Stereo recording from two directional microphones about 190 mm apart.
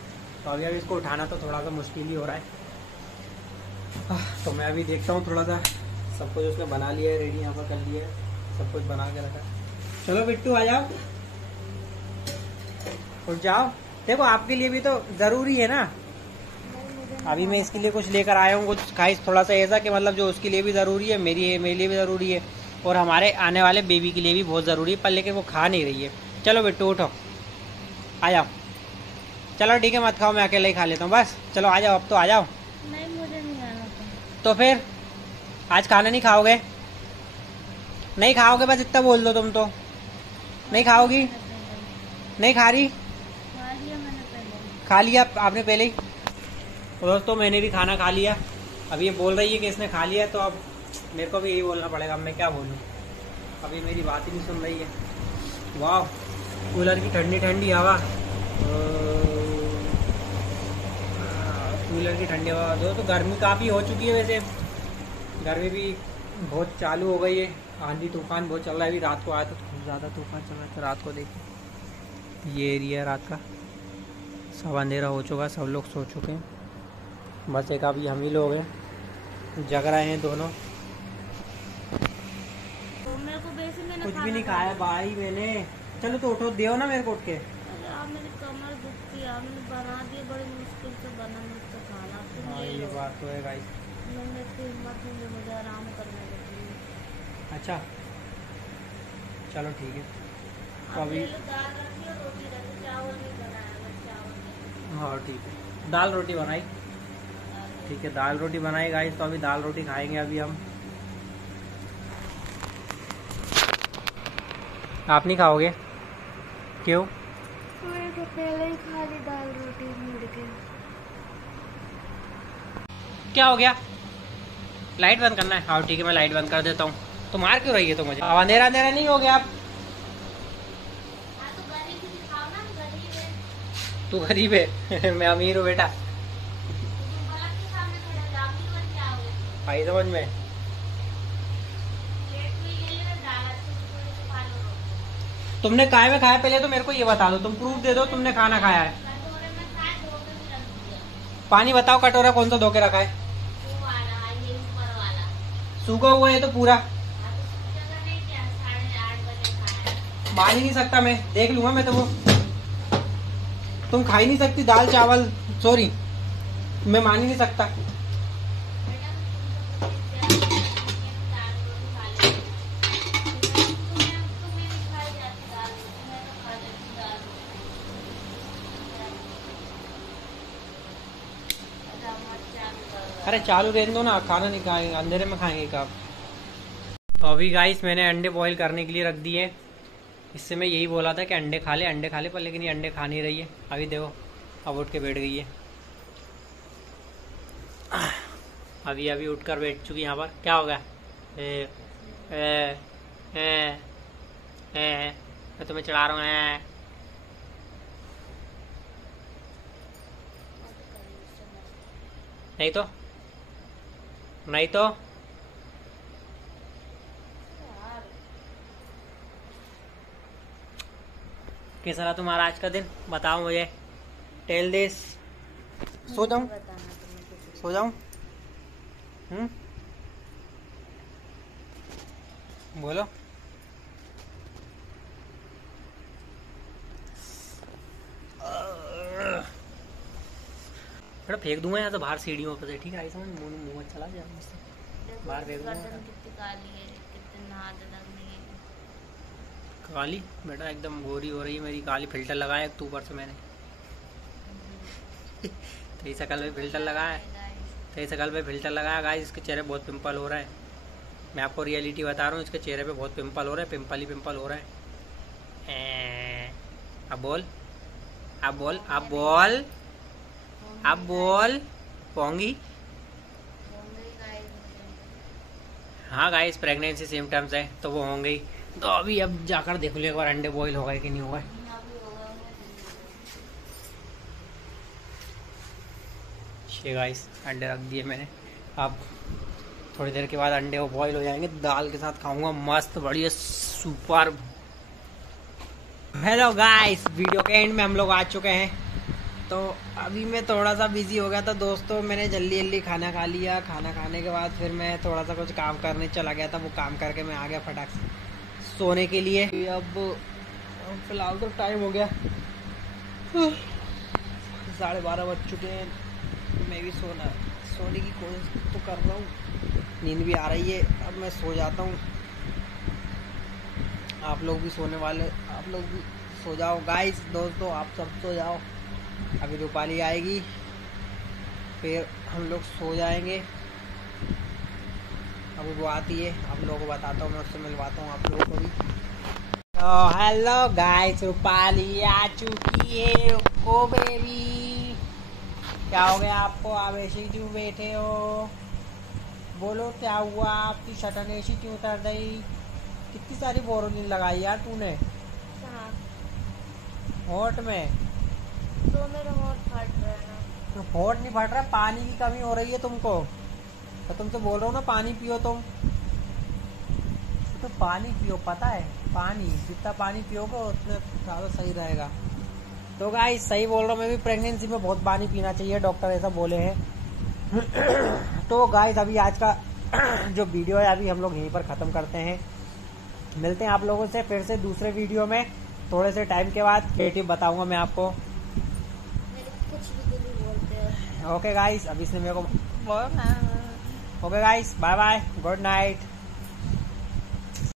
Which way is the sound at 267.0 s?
Centre (ahead or behind).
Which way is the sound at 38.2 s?
15° left (ahead or behind).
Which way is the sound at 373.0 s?
10° left (ahead or behind).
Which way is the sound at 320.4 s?
Centre (ahead or behind).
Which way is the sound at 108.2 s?
10° left (ahead or behind).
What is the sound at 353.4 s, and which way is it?
Speech, 15° left (ahead or behind).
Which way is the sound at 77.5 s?
25° left (ahead or behind).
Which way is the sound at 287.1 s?
5° left (ahead or behind).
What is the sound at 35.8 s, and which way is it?
A man's voice, 15° left (ahead or behind).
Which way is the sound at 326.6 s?
15° left (ahead or behind).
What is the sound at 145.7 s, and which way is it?
Speech, 15° left (ahead or behind).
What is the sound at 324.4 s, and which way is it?
Speech, 15° left (ahead or behind).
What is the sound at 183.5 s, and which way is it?
A man's voice, 20° left (ahead or behind).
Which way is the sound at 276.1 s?
Centre (ahead or behind).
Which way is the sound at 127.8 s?
5° left (ahead or behind).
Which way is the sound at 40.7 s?
15° left (ahead or behind).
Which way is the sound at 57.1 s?
15° left (ahead or behind).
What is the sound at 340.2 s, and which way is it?
Speech, 15° left (ahead or behind).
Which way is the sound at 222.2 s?
5° left (ahead or behind).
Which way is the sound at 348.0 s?
15° left (ahead or behind).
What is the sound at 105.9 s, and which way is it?
A man's voice, 25° left (ahead or behind).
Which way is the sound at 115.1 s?
20° left (ahead or behind).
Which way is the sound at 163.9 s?
15° left (ahead or behind).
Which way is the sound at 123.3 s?
5° left (ahead or behind).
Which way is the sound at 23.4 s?
5° left (ahead or behind).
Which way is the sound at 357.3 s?
15° left (ahead or behind).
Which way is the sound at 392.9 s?
Centre (ahead or behind).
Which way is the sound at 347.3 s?
30° left (ahead or behind).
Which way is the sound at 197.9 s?
Centre (ahead or behind).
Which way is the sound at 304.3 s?
15° left (ahead or behind).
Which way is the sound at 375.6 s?
5° left (ahead or behind).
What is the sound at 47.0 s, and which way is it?
A man's voice, 20° left (ahead or behind).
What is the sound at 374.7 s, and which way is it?
Speech, 15° left (ahead or behind).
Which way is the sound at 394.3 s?
15° left (ahead or behind).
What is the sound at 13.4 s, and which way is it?
Speech, 15° left (ahead or behind).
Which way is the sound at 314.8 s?
15° left (ahead or behind).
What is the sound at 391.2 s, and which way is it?
Speech, 15° left (ahead or behind).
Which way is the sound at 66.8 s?
15° left (ahead or behind).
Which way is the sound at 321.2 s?
15° left (ahead or behind).